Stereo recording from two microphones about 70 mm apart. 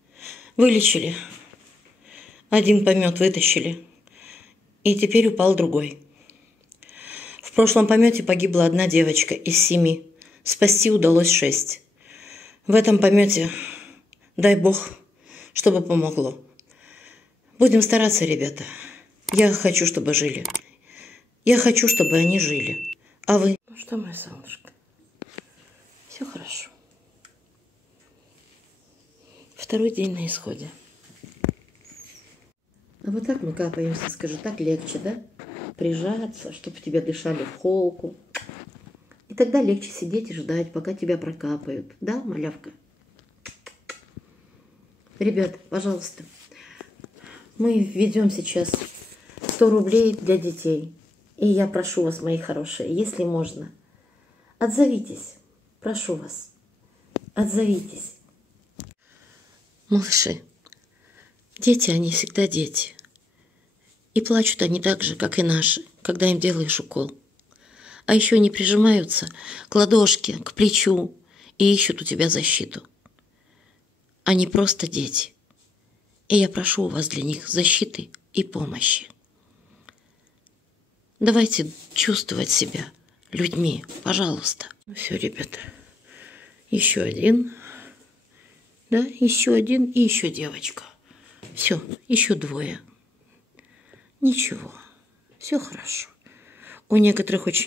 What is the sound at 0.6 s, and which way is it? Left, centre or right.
Speech, right.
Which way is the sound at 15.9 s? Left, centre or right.
Right.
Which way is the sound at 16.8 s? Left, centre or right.
Right.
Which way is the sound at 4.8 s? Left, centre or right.
Right.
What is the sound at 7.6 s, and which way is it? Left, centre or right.
A woman's voice, right.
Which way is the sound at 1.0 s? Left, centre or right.
Centre.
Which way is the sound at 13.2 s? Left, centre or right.
Right.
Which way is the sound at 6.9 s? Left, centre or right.
Right.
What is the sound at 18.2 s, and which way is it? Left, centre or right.
Speech, right.